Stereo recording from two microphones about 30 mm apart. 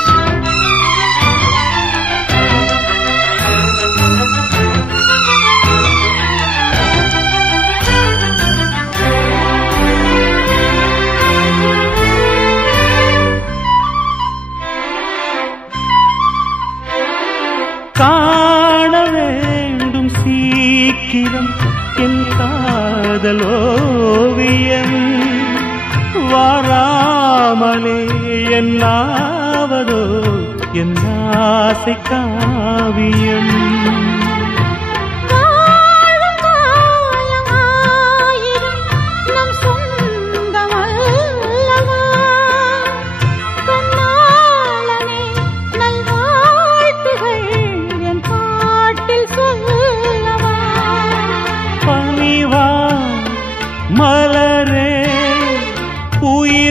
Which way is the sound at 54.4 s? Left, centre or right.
Left.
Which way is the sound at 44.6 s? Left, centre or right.
Left.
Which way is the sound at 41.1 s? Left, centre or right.
Left.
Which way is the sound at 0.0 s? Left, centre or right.
Left.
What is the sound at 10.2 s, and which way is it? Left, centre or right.
Music, left.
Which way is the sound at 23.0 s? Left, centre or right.
Left.